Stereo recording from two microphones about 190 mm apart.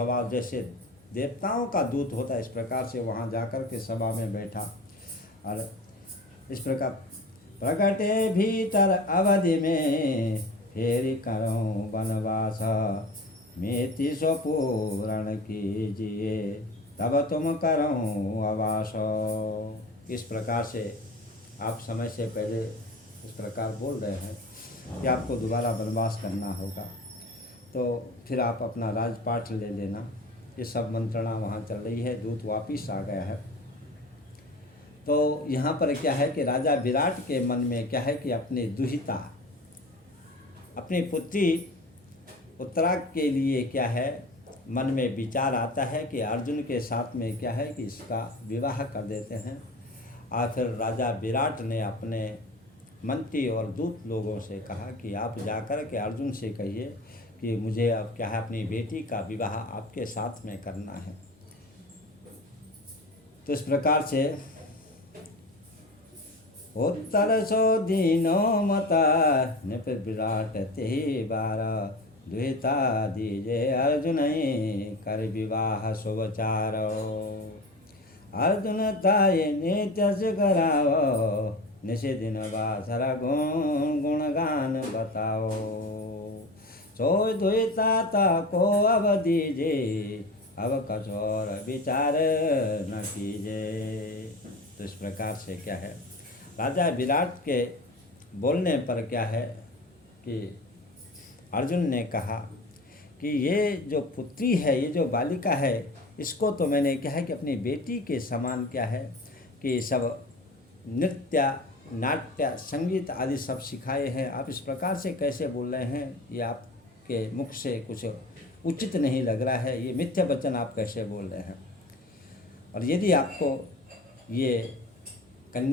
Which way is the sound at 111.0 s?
45° left (ahead or behind).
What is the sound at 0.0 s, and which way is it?
Speech, 45° left (ahead or behind).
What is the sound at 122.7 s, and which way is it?
Speech, 50° left (ahead or behind).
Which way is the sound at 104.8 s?
50° left (ahead or behind).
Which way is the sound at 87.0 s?
50° left (ahead or behind).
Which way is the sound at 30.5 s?
50° left (ahead or behind).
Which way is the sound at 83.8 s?
50° left (ahead or behind).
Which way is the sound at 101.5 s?
45° left (ahead or behind).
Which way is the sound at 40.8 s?
45° left (ahead or behind).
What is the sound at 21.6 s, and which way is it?
Speech, 50° left (ahead or behind).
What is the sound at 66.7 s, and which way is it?
Mantra, 50° left (ahead or behind).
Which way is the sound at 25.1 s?
50° left (ahead or behind).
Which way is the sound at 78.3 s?
50° left (ahead or behind).